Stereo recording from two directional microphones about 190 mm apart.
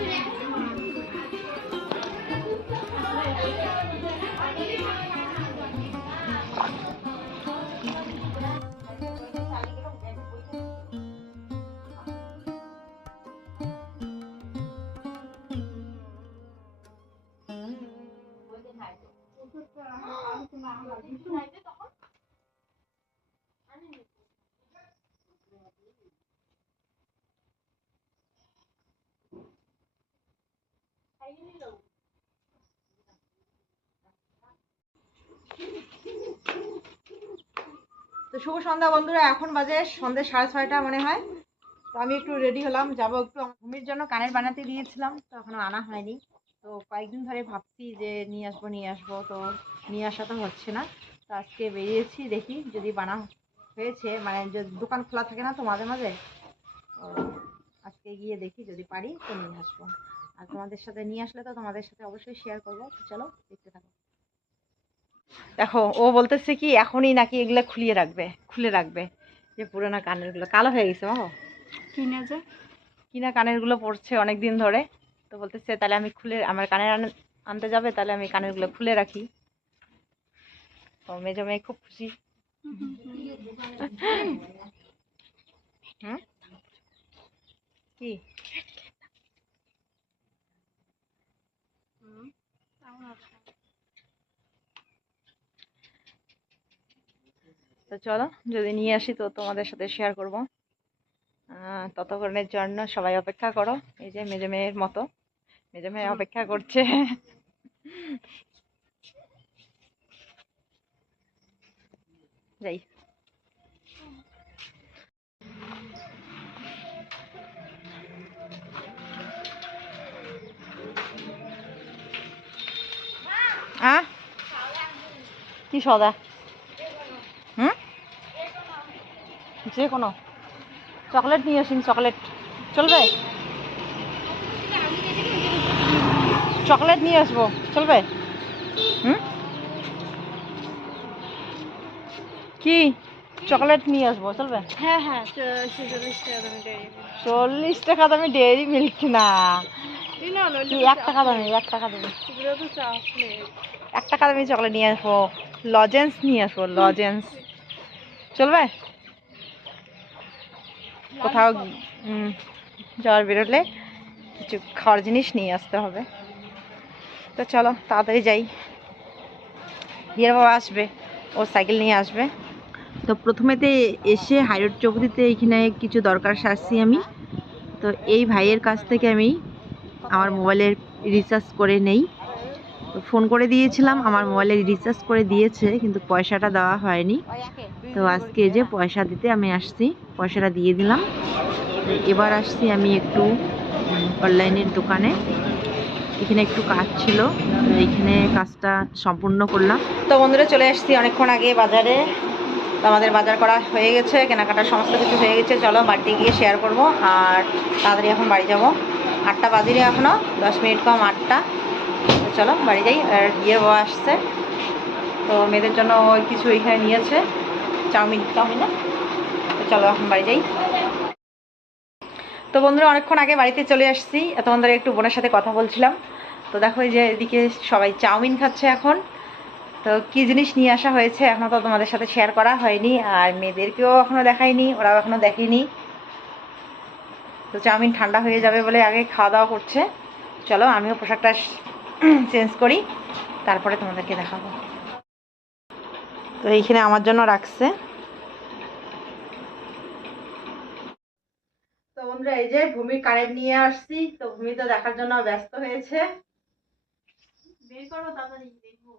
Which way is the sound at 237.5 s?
15° right (ahead or behind).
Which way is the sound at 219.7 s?
5° left (ahead or behind).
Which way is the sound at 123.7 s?
Centre (ahead or behind).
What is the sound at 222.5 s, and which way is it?
A woman's voice, 5° right (ahead or behind).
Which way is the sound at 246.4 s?
Centre (ahead or behind).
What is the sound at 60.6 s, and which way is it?
Speech, 10° right (ahead or behind).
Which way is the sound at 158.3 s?
5° left (ahead or behind).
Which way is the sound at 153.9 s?
Centre (ahead or behind).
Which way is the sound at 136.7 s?
Centre (ahead or behind).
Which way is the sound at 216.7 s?
5° left (ahead or behind).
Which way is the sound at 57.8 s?
15° right (ahead or behind).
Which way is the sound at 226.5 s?
5° right (ahead or behind).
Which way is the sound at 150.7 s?
Centre (ahead or behind).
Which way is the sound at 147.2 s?
Centre (ahead or behind).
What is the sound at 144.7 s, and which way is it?
Speech, 30° right (ahead or behind).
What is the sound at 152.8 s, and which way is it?
Speech, 10° right (ahead or behind).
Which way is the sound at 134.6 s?
45° right (ahead or behind).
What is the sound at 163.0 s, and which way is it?
Speech, 5° left (ahead or behind).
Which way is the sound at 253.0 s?
15° left (ahead or behind).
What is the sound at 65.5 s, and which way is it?
Speech, centre (ahead or behind).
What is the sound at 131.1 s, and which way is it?
A woman's voice, 5° left (ahead or behind).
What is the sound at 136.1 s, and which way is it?
Vehicle, 10° left (ahead or behind).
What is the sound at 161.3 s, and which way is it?
Speech, 5° left (ahead or behind).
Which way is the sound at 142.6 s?
5° left (ahead or behind).